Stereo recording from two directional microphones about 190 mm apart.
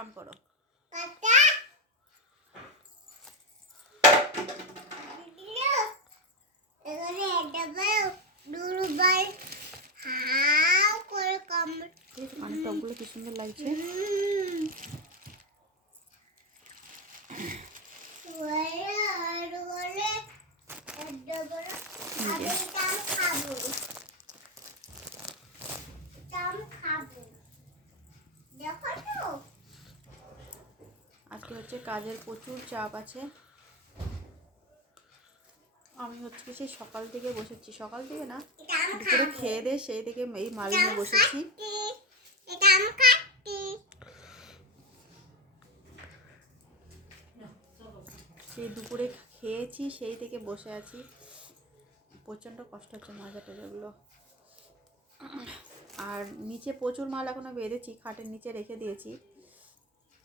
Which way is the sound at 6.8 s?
50° right (ahead or behind).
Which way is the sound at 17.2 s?
45° right (ahead or behind).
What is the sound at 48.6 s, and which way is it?
Speech, 5° right (ahead or behind).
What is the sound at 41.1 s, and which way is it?
A child's voice, 55° right (ahead or behind).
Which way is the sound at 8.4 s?
55° right (ahead or behind).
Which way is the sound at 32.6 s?
10° right (ahead or behind).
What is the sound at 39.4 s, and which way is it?
Speech, 5° right (ahead or behind).